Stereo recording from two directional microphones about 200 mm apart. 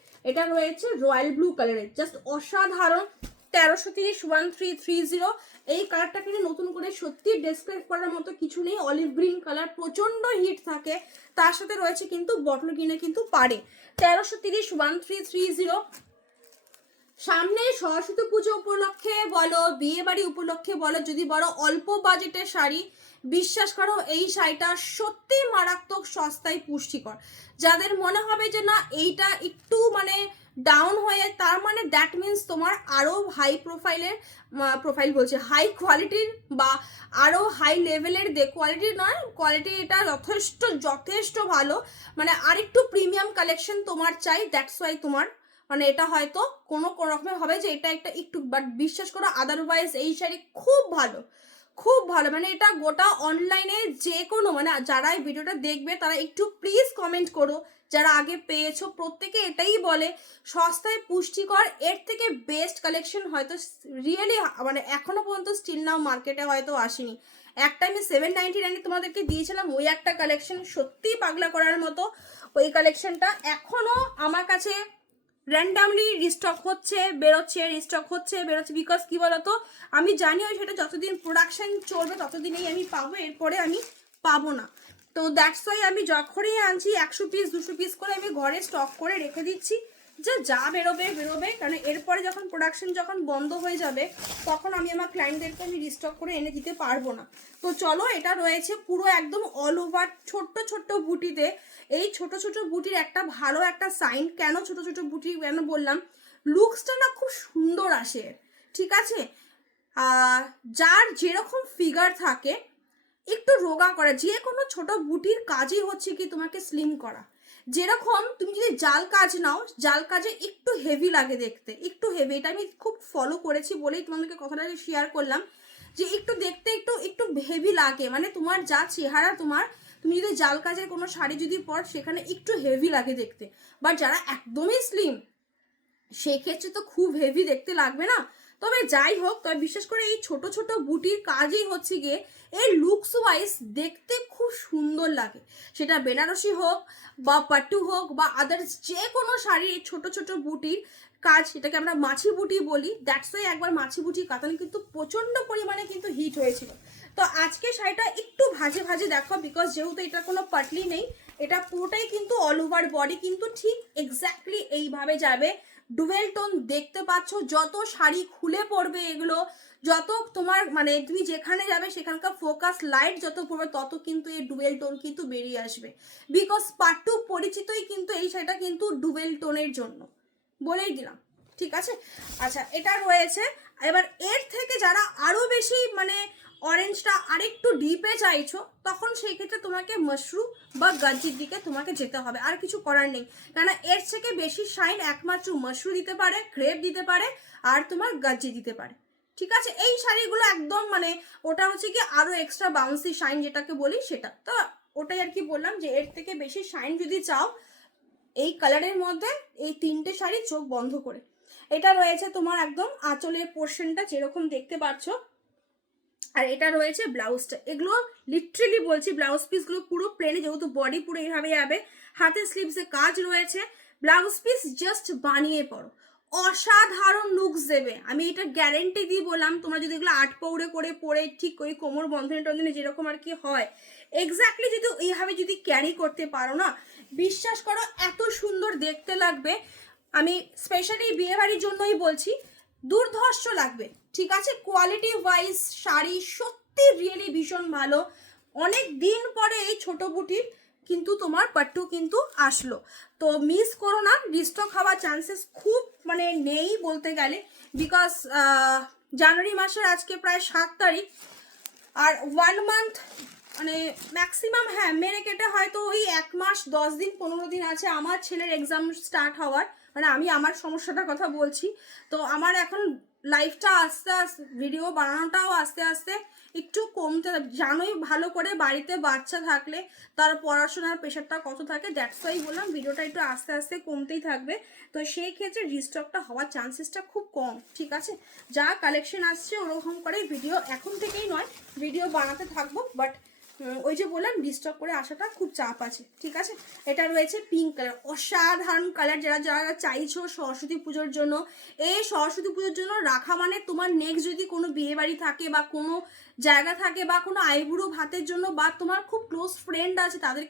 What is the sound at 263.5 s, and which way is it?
Speech, 15° left (ahead or behind).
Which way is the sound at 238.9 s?
15° left (ahead or behind).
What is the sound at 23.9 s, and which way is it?
A woman's voice, 15° left (ahead or behind).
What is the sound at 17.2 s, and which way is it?
A woman's voice, 20° left (ahead or behind).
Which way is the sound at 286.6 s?
15° left (ahead or behind).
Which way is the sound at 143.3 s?
15° left (ahead or behind).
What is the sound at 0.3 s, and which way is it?
A woman's voice, 20° left (ahead or behind).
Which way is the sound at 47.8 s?
15° left (ahead or behind).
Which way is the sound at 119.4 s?
15° left (ahead or behind).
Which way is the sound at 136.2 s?
15° left (ahead or behind).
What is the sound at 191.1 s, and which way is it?
A woman's voice, 15° left (ahead or behind).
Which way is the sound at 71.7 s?
15° left (ahead or behind).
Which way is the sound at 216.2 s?
10° left (ahead or behind).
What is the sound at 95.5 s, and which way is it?
Speech, 15° left (ahead or behind).